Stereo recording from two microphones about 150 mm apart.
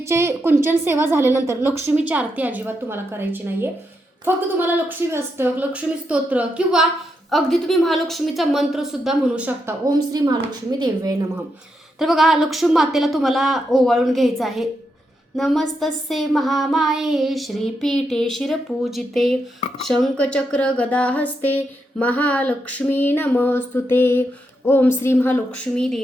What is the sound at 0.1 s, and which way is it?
A woman's voice, 15° right (ahead or behind).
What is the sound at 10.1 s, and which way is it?
A woman's voice, 25° right (ahead or behind).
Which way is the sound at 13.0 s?
Centre (ahead or behind).